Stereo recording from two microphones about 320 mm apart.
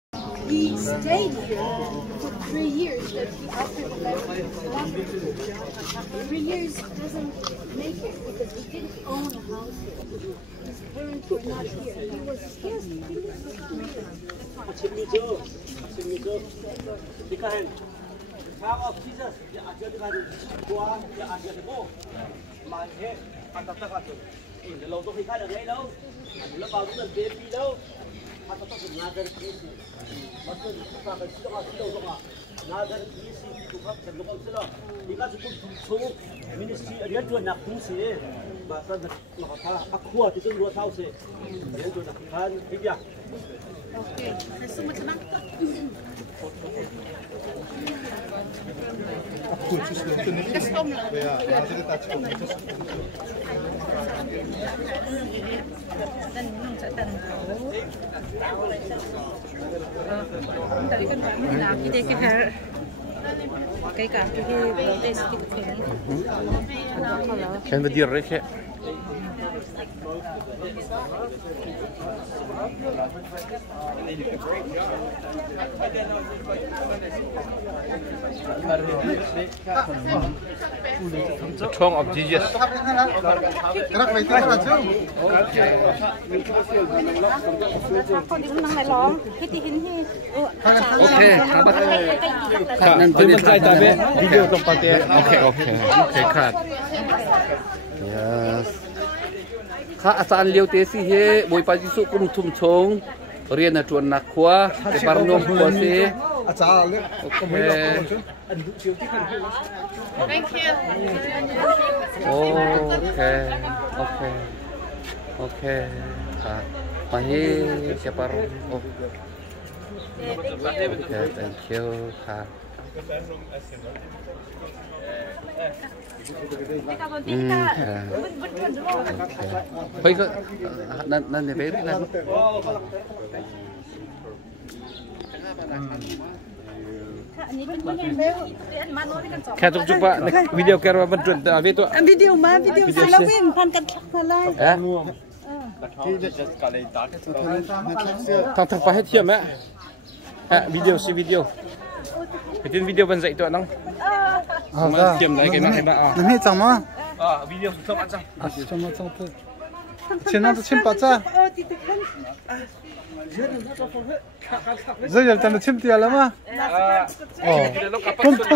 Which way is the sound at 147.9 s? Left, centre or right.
Left.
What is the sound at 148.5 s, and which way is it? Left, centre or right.
Speech, centre.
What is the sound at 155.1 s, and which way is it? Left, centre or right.
A man's voice, left.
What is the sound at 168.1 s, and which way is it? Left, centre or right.
Speech, centre.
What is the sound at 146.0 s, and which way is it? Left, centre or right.
Speech, left.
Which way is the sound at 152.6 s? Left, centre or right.
Centre.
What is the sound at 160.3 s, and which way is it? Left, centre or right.
Speech, centre.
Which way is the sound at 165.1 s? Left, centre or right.
Centre.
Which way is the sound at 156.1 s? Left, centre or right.
Centre.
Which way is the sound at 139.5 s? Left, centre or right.
Centre.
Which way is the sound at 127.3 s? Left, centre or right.
Centre.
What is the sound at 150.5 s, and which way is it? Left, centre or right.
Speech, centre.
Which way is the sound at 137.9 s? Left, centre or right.
Centre.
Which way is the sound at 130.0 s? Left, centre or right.
Centre.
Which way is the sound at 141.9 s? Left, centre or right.
Left.